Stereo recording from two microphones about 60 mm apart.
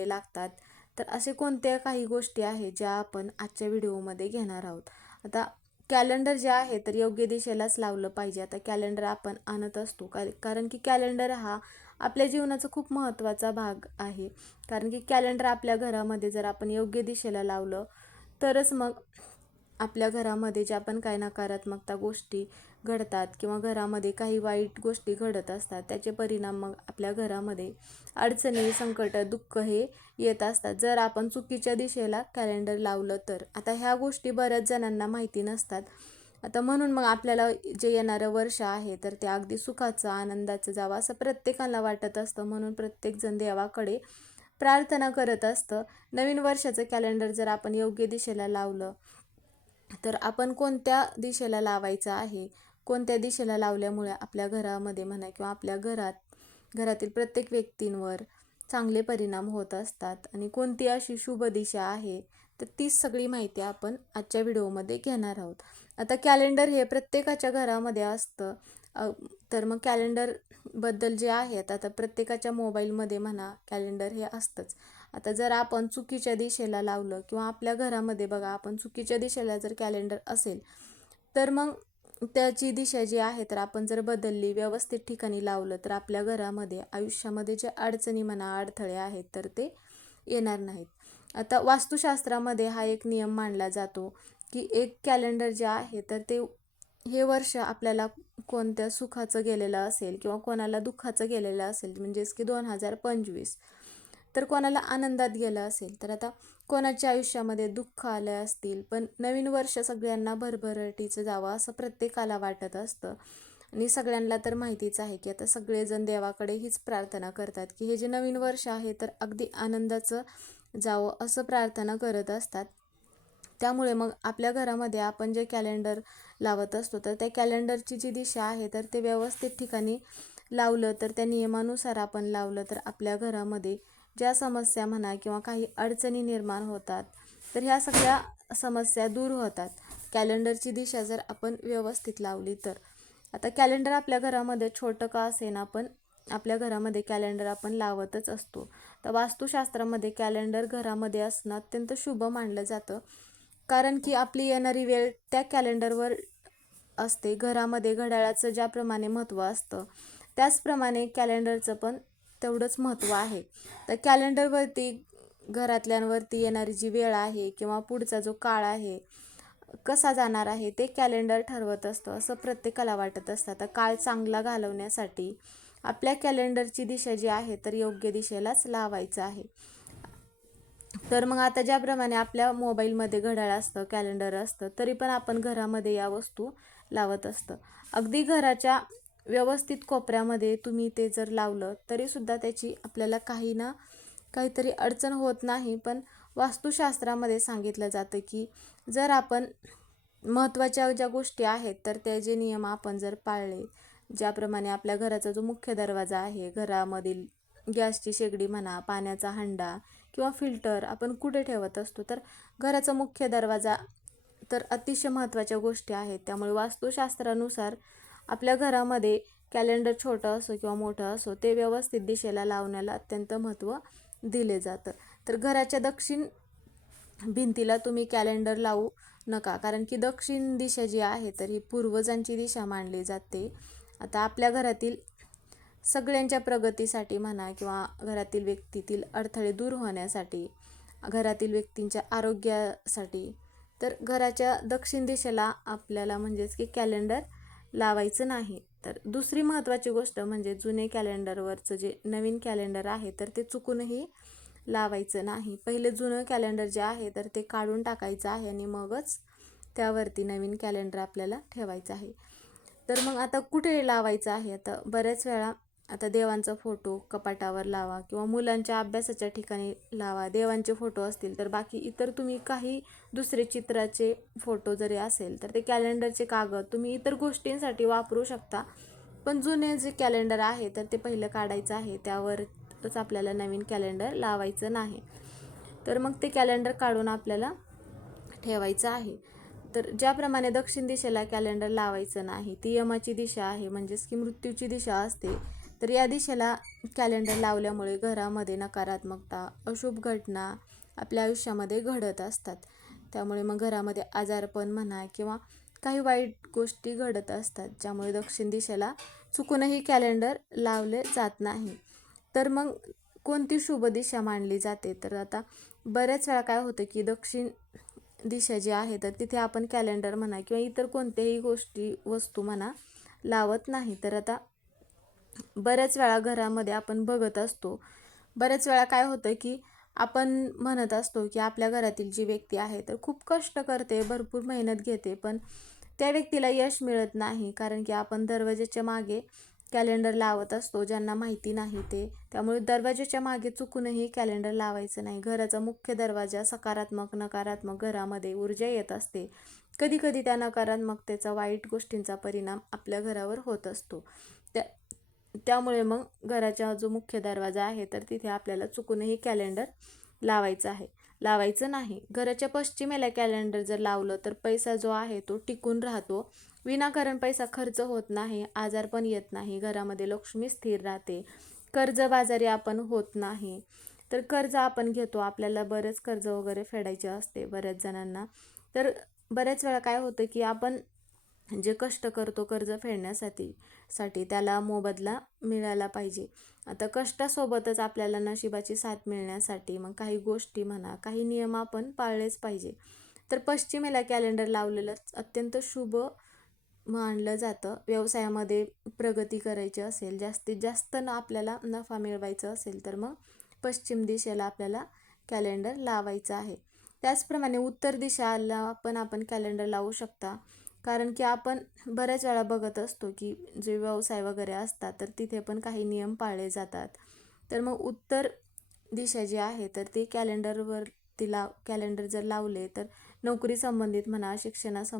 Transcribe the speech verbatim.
लागतात. तर असे कोणत्या काही गोष्टी आहेत ज्या आपण आजच्या व्हिडिओमध्ये घेणार आहोत. आता कॅलेंडर जे आहे तर योग्य दिशेलाच लावलं पाहिजे. आता कॅलेंडर आपण आणत असतो कारण की कॅलेंडर हा आपल्या जीवनाचा खूप महत्त्वाचा भाग आहे. कारण की कॅलेंडर आपल्या घरामध्ये जर आपण योग्य दिशेला लावलं तरच मग आपल्या घरामध्ये ज्या पण काही नकारात्मकता गोष्टी घडतात किंवा घरामध्ये काही वाईट गोष्टी घडत असतात त्याचे परिणाम मग आपल्या घरामध्ये अडचणी, संकट, दुःख हे येत असतात जर आपण चुकीच्या दिशेला कॅलेंडर लावलं तर. आता ह्या गोष्टी बऱ्याच जणांना माहिती नसतात. आता म्हणून मग आपल्याला जे येणारं वर्ष आहे तर ते अगदी सुखाचं, आनंदाचं जावं असं प्रत्येकाला वाटत असतं. म्हणून प्रत्येकजण देवाकडे प्रार्थना करत असतं. नवीन वर्षाचं कॅलेंडर जर आपण योग्य दिशेला लावलं तर आपण कोणत्या दिशेला लावायचं आहे, कोणत्या दिशेला लावल्यामुळे आपल्या घरामध्ये म्हणा किंवा आपल्या घरात घरातील प्रत्येक व्यक्तींवर चांगले परिणाम होत असतात आणि कोणती अशी शुभ दिशा आहे तर तीच सगळी माहिती आपण आजच्या व्हिडिओमध्ये घेणार आहोत. आता कॅलेंडर हे प्रत्येकाच्या घरामध्ये असतं. तर मग कॅलेंडरबद्दल जे आहेत आता प्रत्येकाच्या मोबाईलमध्ये म्हणा कॅलेंडर हे असतंच. आता जर आपण चुकीच्या दिशेला लावलं किंवा आपल्या घरामध्ये बघा आपण चुकीच्या दिशेला जर कॅलेंडर असेल तर मग त्याची दिशा जी आहे तर आपण जर बदलली, व्यवस्थित ठिकाणी लावलं तर आपल्या घरामध्ये आयुष्यामध्ये जे अडचणी म्हणा, अडथळे आहेत तर ते येणार नाहीत. आता वास्तुशास्त्रामध्ये हा एक नियम मानला जातो की एक कॅलेंडर जे आहे तर ते हे वर्ष आपल्याला कोणत्या सुखाचं गेलेलं असेल किंवा कोणाला दुःखाचं गेलेलं असेल म्हणजेच की दोन हजार पंचवीस तर कोणाला आनंदात गेलं असेल तर आता कोणाच्या आयुष्यामध्ये दुःख आले असतील पण नवीन वर्ष सगळ्यांना भरभराटीचं जावं असं प्रत्येकाला वाटत असतं. आणि सगळ्यांना तर माहितीच आहे की आता सगळेजण देवाकडे हीच प्रार्थना करतात की हे जे नवीन वर्ष आहे तर अगदी आनंदाचं जावं असं प्रार्थना करत असतात. त्यामुळे मग आपल्या घरामध्ये आपण जे कॅलेंडर लावत असतो तर त्या कॅलेंडरची जी दिशा आहे तर ते व्यवस्थित ठिकाणी लावलं तर त्या नियमानुसार आपण लावलं तर आपल्या घरामध्ये ज्या समस्या म्हणा किंवा काही अडचणी निर्माण होतात तर ह्या सगळ्या समस्या दूर होतात कॅलेंडरची दिशा जर आपण व्यवस्थित लावली तर. आता कॅलेंडर आपल्या घरामध्ये छोटं का असेना पण आपल्या घरामध्ये कॅलेंडर आपण लावतच असतो. तर वास्तुशास्त्रामध्ये कॅलेंडर घरामध्ये असणं अत्यंत शुभ मानलं जातं कारण की आपली येणारी वेळ त्या कॅलेंडरवर असते. घरामध्ये घड्याळाचं ज्याप्रमाणे महत्त्व असतं त्याचप्रमाणे कॅलेंडरचं पण तेवढंच महत्त्व आहे. तर कॅलेंडरवरती घरातल्यांवरती येणारी जी वेळ आहे किंवा पुढचा जो काळ आहे कसा जाणार आहे ते कॅलेंडर ठरवत असतं असं प्रत्येकाला वाटत असतं. तर काळ चांगला घालवण्यासाठी आपल्या कॅलेंडरची दिशा जी आहे तर योग्य दिशेलाच लावायचं आहे. तर मग आता ज्याप्रमाणे आपल्या मोबाईलमध्ये घड्याळ असतं, कॅलेंडर असतं तरी पण आपण घरामध्ये या वस्तू लावत असतं. अगदी घराच्या व्यवस्थित कोपऱ्यामध्ये तुम्ही ते जर लावलं तरीसुद्धा त्याची आपल्याला काही ना काहीतरी अडचण होत नाही. पण वास्तुशास्त्रामध्ये सांगितलं जातं की जर आपण महत्त्वाच्या ज्या गोष्टी आहेत तर त्या जे नियम आपण जर पाळले, ज्याप्रमाणे आपल्या घराचा जो मुख्य दरवाजा आहे, घरामधील गॅसची शेगडी म्हणा, पाण्याचा हंडा किंवा फिल्टर आपण कुठे ठेवत असतो तर घराचा मुख्य दरवाजा तर अतिशय महत्त्वाच्या गोष्टी आहेत. त्यामुळे वास्तुशास्त्रानुसार आपल्या घरामध्ये कॅलेंडर छोटं असो किंवा मोठं असो ते व्यवस्थित दिशेला लावण्याला अत्यंत महत्त्व दिले जातं. तर घराच्या दक्षिण भिंतीला तुम्ही कॅलेंडर लावू नका, कारण की दक्षिण दिशा जी आहे तर ही पूर्वजांची दिशा मानली जाते. आता आपल्या घरातील सगळ्यांच्या प्रगतीसाठी म्हणा किंवा घरातील व्यक्तीतील अडथळे दूर होण्यासाठी, घरातील व्यक्तींच्या आरोग्यासाठी तर घराच्या दक्षिण दिशेला आपल्याला म्हणजेच की कॅलेंडर लावायचं नाही. तर दुसरी महत्त्वाची गोष्ट म्हणजे जुने कॅलेंडरवरचं जे नवीन कॅलेंडर आहे तर ते चुकूनही लावायचं नाही. पहिले जुनं कॅलेंडर जे आहे तर ते काढून टाकायचं आहे आणि मगच त्यावरती नवीन कॅलेंडर आपल्याला ठेवायचं आहे. तर मग आता कुठे लावायचं आहे? आता बऱ्याच वेळा आता देवांचा फोटो कपाटावर लावा किंवा मुलांच्या अभ्यासाच्या ठिकाणी लावा. देवांचे फोटो असतील तर बाकी इतर तुम्ही काही दुसरे चित्राचे फोटो जरी असेल तर ते कॅलेंडरचे कागद तुम्ही इतर गोष्टींसाठी वापरू शकता. पण जुने जे कॅलेंडर आहे तर ते पहिलं काढायचं आहे, त्यावरच आपल्याला नवीन कॅलेंडर लावायचं नाही. तर मग ते कॅलेंडर काढून आपल्याला ठेवायचं आहे. तर ज्याप्रमाणे दक्षिण दिशेला कॅलेंडर लावायचं नाही, ती यमाची दिशा आहे म्हणजेच की मृत्यूची दिशा असते. तर या दिशेला कॅलेंडर लावल्यामुळे घरामध्ये नकारात्मकता, अशुभ घटना आपल्या आयुष्यामध्ये घडत असतात. त्यामुळे मग घरामध्ये आजारपण म्हणा किंवा काही वाईट गोष्टी घडत असतात, ज्यामुळे दक्षिण दिशेला चुकूनही कॅलेंडर लावले जात नाही. तर मग कोणती शुभ दिशा मानली जाते? तर आता बऱ्याच वेळा काय होतं की दक्षिण दिशा जी आहे तर तिथे आपण कॅलेंडर म्हणा किंवा इतर कोणत्याही गोष्टी वस्तू म्हणा लावत नाही. तर आता बऱ्याच वेळा घरामध्ये आपण बघत असतो, बऱ्याच वेळा काय होतं की आपण म्हणत असतो की आपल्या घरातील जी व्यक्ती आहे तर खूप कष्ट करते, भरपूर मेहनत घेते, पण त्या व्यक्तीला यश मिळत नाही. कारण की आपण दरवाजाच्या मागे कॅलेंडर लावत असतो, ज्यांना माहिती नाही ते. त्यामुळे दरवाजाच्या मागे चुकूनही कॅलेंडर लावायचं नाही. घराचा मुख्य दरवाजा सकारात्मक नकारात्मक घरामध्ये ऊर्जा येत असते. कधी कधी त्या नकारात्मकतेचा, वाईट गोष्टींचा परिणाम आपल्या घरावर होत असतो. त्या त्यामुळे मग घराचा जो मुख्य दरवाजा आहे तर तिथे आपल्याला चुकूनही कॅलेंडर लावायचं आहे लावायचं नाही. घराच्या पश्चिमेला कॅलेंडर जर लावलं तर पैसा जो आहे तो टिकून राहतो, विनाकारण पैसा खर्च होत नाही, आजारपण येत नाही, घरामध्ये लक्ष्मी स्थिर राहते, कर्जबाजारी आपण होत नाही. तर कर्ज आपण घेतो, आपल्याला बरेच कर्ज वगैरे फेडायचे असते बऱ्याच जणांना. तर बऱ्याच वेळा काय होतं की आपण जे कष्ट करतो कर्ज फेडण्यासाठी साठी त्याला मोबदला मिळाला पाहिजे. आता कष्टासोबतच आपल्याला नशिबाची साथ मिळण्यासाठी मग काही गोष्टी म्हणा, काही नियम आपण पाळलेच पाहिजे. तर पश्चिमेला कॅलेंडर लावलेलं अत्यंत शुभ मानलं जातं. व्यवसायामध्ये प्रगती करायची असेल, जास्तीत जास्त न आपल्याला नफा मिळवायचा असेल तर मग पश्चिम दिशेला आपल्याला कॅलेंडर लावायचं आहे. त्याचप्रमाणे उत्तर दिशेला पण आपण कॅलेंडर लावू शकता. कारण की आपण बऱ्याच वेळा बघत असतो की जे व्यवसाय वगैरे असतात तर तिथे पण काही नियम पाळले जातात. तर मग उत्तर दिशा जी आहे तर ती कॅलेंडरवर तिला कॅलेंडर जर लावले तर नोकरी संबंधित म्हणा, शिक्षणासंबंधित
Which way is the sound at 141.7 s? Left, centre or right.
Left.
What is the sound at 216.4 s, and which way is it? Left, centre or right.
A woman's voice, left.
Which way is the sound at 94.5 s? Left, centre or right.
Left.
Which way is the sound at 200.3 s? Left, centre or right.
Left.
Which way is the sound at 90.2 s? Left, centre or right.
Left.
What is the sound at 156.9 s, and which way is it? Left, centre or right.
A woman's voice, left.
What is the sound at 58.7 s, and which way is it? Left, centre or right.
A woman's voice, left.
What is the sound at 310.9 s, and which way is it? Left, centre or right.
A woman's voice, left.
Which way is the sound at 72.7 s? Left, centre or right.
Left.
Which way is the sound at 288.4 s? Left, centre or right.
Left.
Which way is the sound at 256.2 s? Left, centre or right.
Left.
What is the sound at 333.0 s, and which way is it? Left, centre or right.
A woman's voice, left.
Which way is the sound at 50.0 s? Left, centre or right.
Left.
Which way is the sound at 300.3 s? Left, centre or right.
Left.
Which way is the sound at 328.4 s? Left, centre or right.
Left.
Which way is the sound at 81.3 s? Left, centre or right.
Left.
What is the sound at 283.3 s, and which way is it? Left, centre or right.
A woman's voice, left.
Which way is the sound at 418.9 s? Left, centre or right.
Left.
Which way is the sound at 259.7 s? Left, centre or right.
Left.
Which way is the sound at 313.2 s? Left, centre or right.
Left.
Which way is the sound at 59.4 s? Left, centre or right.
Left.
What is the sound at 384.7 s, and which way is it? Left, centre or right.
A woman's voice, left.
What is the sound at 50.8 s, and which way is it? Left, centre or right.
A woman's voice, left.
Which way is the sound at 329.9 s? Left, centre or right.
Left.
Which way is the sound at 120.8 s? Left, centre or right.
Left.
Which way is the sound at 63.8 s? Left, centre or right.
Left.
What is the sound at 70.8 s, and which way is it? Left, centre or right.
A woman's voice, left.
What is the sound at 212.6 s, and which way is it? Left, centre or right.
A woman's voice, left.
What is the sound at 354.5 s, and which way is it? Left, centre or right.
Speech, left.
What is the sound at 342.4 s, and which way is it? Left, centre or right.
A woman's voice, left.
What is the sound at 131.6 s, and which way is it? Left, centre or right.
A woman's voice, left.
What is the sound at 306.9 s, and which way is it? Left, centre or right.
A woman's voice, left.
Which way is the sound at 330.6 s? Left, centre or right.
Left.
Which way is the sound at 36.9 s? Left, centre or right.
Left.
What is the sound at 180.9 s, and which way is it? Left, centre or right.
Speech, left.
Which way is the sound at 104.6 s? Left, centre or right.
Left.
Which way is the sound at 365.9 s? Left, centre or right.
Centre.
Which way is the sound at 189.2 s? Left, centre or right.
Left.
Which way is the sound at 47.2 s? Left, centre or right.
Left.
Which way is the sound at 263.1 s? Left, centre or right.
Left.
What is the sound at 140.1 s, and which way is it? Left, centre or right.
A woman's voice, left.